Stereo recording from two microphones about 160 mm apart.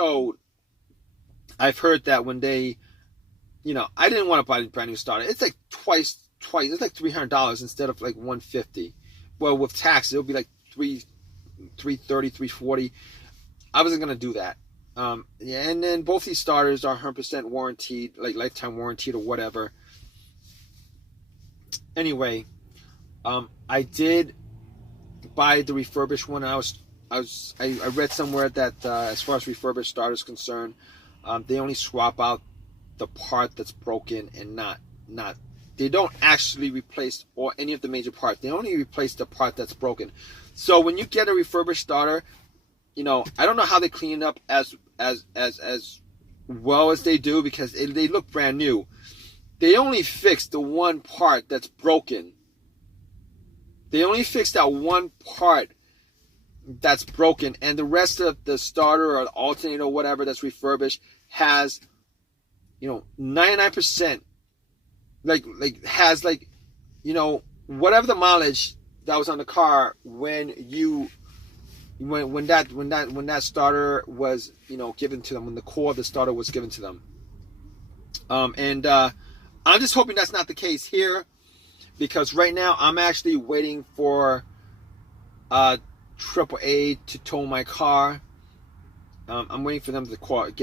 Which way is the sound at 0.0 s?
35° left (ahead or behind).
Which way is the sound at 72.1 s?
30° left (ahead or behind).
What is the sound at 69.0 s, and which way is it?
Speech, 35° left (ahead or behind).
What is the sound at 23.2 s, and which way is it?
A man's voice, 30° left (ahead or behind).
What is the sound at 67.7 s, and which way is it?
Speech, 30° left (ahead or behind).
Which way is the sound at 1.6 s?
30° left (ahead or behind).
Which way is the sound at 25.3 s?
35° left (ahead or behind).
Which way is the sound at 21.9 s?
30° left (ahead or behind).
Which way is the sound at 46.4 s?
35° left (ahead or behind).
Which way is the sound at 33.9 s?
30° left (ahead or behind).